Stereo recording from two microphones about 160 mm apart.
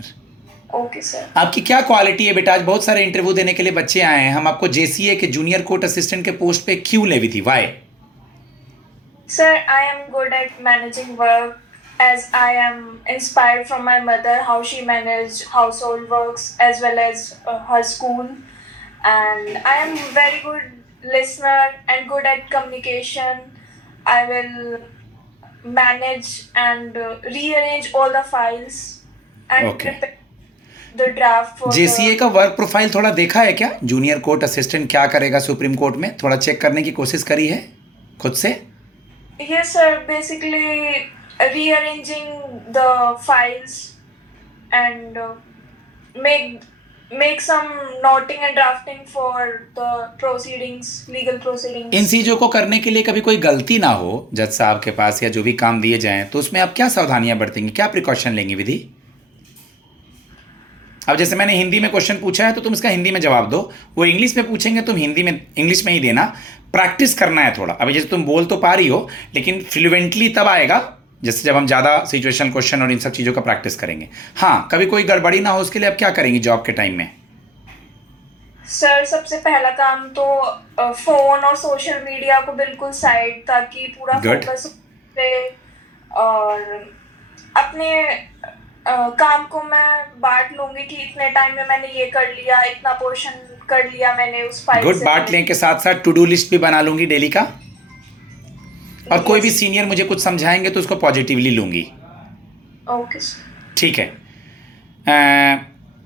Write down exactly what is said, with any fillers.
Okay sir. आपकी क्या quality है बेटा? आज बहुत सारे इंटरव्यू देने के लिए बच्चे आए हैं, हम आपको जेसीए के जूनियर कोर्ट असिस्टेंट के पोस्ट पे क्यों ले हुई थी? Why? Sir, I am good at managing work as I am inspired from my mother, how she managed household works as well as uh, her school, and I am very good listener and good at communication. I will manage and uh, rearrange all the files and okay. prepare the draft for JCA का work profile थोड़ा देखा है क्या? Junior court assistant क्या करेगा supreme court में, थोड़ा check करने की कोशिश करी है खुद से? Yes sir, basically rearranging the files and uh, make make some noting and drafting for the proceedings, legal proceedings. इन चीजों को करने के लिए कभी कोई गलती ना हो जज साहब के पास या जो भी काम दिए जाएं, तो उसमें आप क्या सावधानियां बरतेंगे, क्या प्रिकॉशन लेंगे विधि? अब जैसे मैंने हिंदी में क्वेश्चन पूछा है तो तुम इसका हिंदी में जवाब दो, वो इंग्लिश में पूछेंगे तुम हिंदी में इंग्लिश में ही देना, प्रैक्टिस करना है थोड़ा। अभी जैसे तुम बोल तो पा रही हो लेकिन फ्लुएंटली तब आएगा जैसे जब हम ज़्यादा सिचुएशनल क्वेश्चन और इन सब चीज़ों का प्रैक्टिस करेंगे। हाँ, कभी कोई गड़बड़ी ना हो उसके लिए आप क्या करेंगी जॉब के टाइम में? सर, सबसे पहला काम तो फोन और सोशल मीडिया को बिल्कुल साइड, ताकि पूरा फोकस पे और अपने आ, काम को मैं बांट लूंगी कि इतने टाइम में मैंने ये कर लिया, इतना पोर्शन कर लिया मैंने उस फाइल से। गुड, बांट लेने के साथ साथ टू डू लिस्ट भी बना लूंगी डेली का, और yes. कोई भी सीनियर मुझे कुछ समझाएंगे तो उसको पॉजिटिवली लूंगी। Okay okay. ठीक है। आ,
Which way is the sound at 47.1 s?
20° left (ahead or behind).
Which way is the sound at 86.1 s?
25° left (ahead or behind).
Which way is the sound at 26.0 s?
35° left (ahead or behind).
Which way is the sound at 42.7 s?
20° left (ahead or behind).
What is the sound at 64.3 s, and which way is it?
Speech, 20° left (ahead or behind).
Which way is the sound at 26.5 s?
25° left (ahead or behind).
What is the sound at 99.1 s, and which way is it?
A child's voice, 25° left (ahead or behind).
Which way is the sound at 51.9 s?
30° left (ahead or behind).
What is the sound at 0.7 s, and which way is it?
Speech, 15° left (ahead or behind).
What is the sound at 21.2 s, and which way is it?
A woman's voice, 15° left (ahead or behind).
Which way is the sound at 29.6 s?
20° left (ahead or behind).